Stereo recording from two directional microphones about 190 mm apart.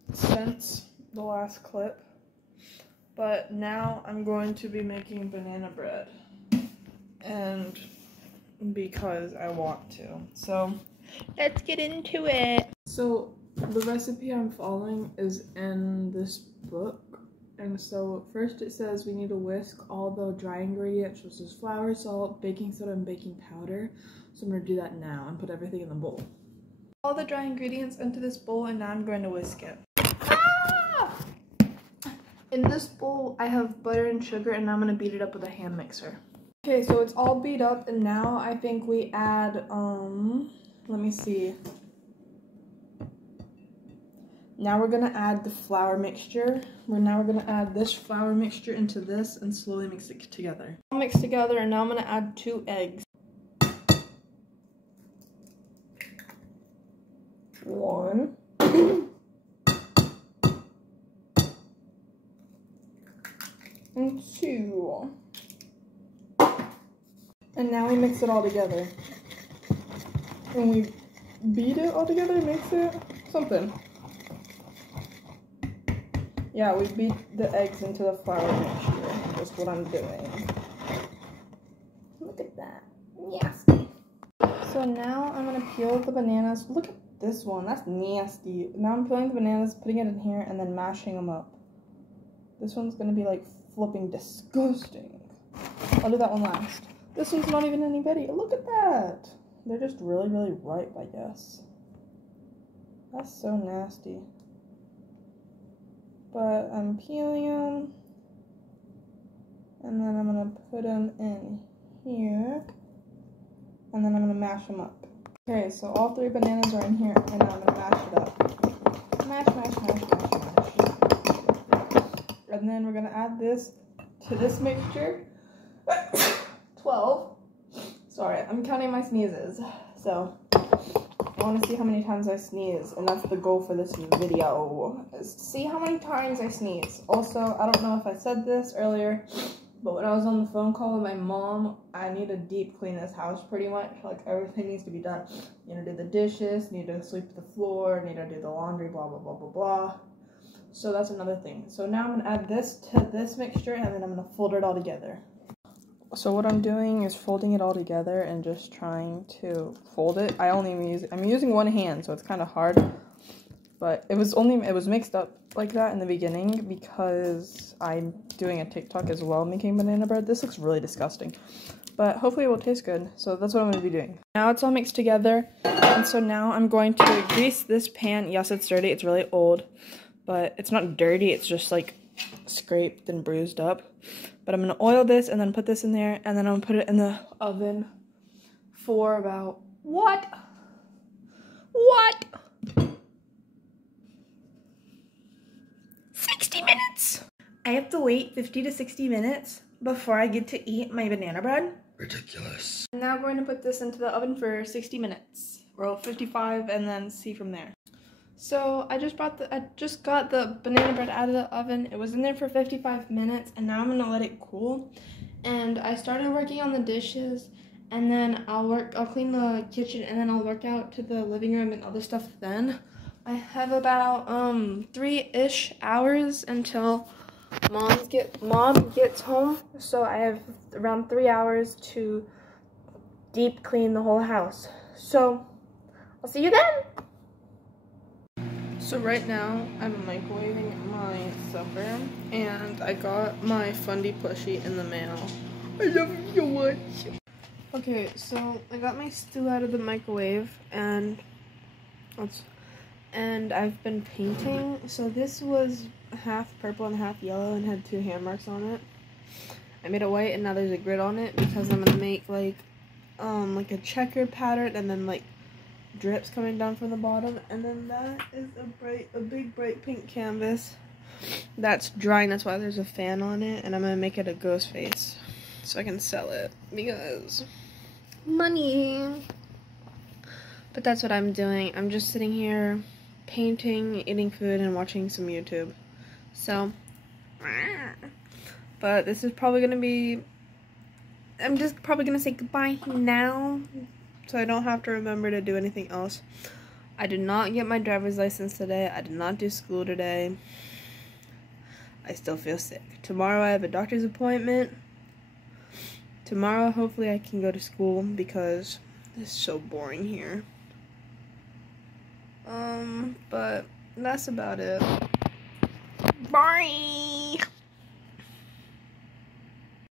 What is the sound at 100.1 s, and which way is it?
Speech, 15° right (ahead or behind).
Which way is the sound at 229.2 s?
5° right (ahead or behind).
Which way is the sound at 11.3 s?
15° right (ahead or behind).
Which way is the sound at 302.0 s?
Centre (ahead or behind).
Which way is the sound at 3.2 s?
5° right (ahead or behind).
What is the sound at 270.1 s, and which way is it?
Speech, centre (ahead or behind).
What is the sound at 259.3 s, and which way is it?
Speech, centre (ahead or behind).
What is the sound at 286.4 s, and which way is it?
A woman's voice, 5° right (ahead or behind).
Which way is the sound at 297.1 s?
Centre (ahead or behind).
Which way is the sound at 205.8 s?
Centre (ahead or behind).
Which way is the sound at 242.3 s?
5° left (ahead or behind).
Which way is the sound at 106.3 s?
Centre (ahead or behind).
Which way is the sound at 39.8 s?
30° left (ahead or behind).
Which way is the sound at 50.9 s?
25° left (ahead or behind).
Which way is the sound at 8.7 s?
10° right (ahead or behind).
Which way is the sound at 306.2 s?
5° right (ahead or behind).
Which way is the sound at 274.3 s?
5° right (ahead or behind).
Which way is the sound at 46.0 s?
10° left (ahead or behind).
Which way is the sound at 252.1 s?
10° right (ahead or behind).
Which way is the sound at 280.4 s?
10° right (ahead or behind).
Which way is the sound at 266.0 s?
10° left (ahead or behind).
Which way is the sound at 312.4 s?
15° right (ahead or behind).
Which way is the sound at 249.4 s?
5° right (ahead or behind).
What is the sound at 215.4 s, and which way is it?
A woman's voice, 20° left (ahead or behind).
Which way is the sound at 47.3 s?
20° left (ahead or behind).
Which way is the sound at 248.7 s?
15° left (ahead or behind).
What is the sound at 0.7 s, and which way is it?
Speech, 5° right (ahead or behind).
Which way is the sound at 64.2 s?
5° right (ahead or behind).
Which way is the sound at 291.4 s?
5° right (ahead or behind).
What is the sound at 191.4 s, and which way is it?
Speech, 30° right (ahead or behind).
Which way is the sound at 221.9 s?
10° left (ahead or behind).